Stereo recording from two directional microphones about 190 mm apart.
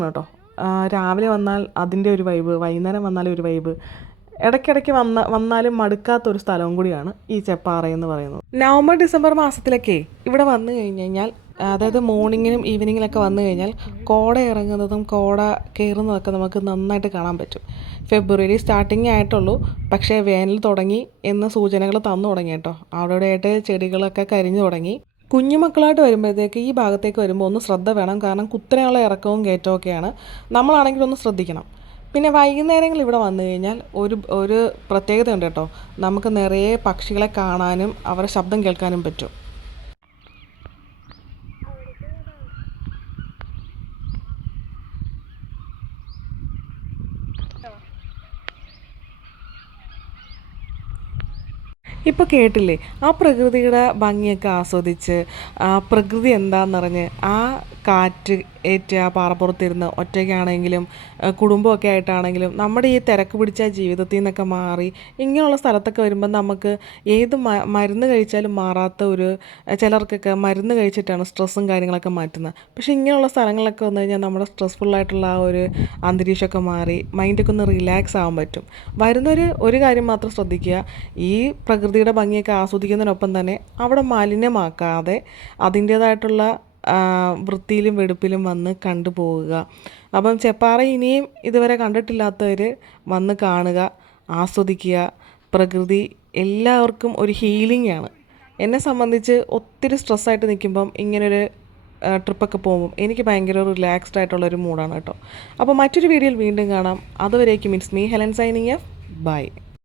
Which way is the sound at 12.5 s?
25° right (ahead or behind).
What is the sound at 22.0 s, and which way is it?
A woman's voice, 30° right (ahead or behind).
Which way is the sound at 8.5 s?
40° right (ahead or behind).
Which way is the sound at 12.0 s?
15° right (ahead or behind).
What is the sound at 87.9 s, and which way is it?
A woman's voice, 30° right (ahead or behind).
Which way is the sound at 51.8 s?
35° right (ahead or behind).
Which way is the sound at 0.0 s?
15° right (ahead or behind).